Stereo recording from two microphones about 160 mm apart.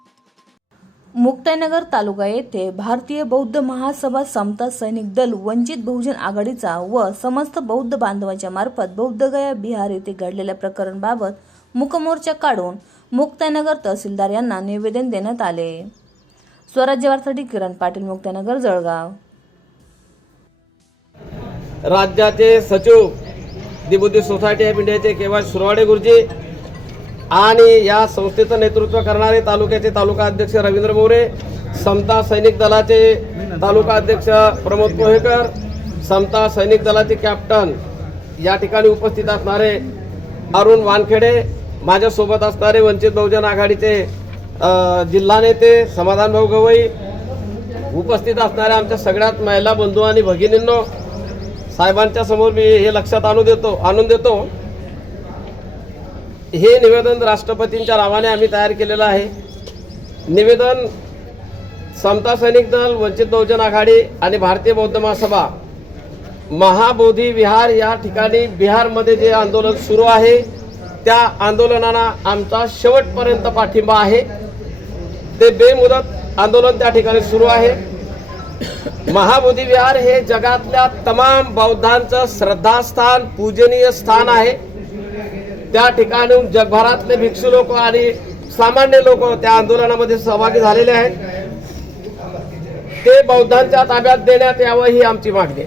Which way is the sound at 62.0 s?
20° right (ahead or behind).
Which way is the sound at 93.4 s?
Centre (ahead or behind).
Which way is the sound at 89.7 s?
20° right (ahead or behind).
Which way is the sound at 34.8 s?
25° right (ahead or behind).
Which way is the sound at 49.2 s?
25° right (ahead or behind).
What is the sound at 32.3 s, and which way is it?
Speech, 20° right (ahead or behind).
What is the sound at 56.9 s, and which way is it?
Speech, 15° left (ahead or behind).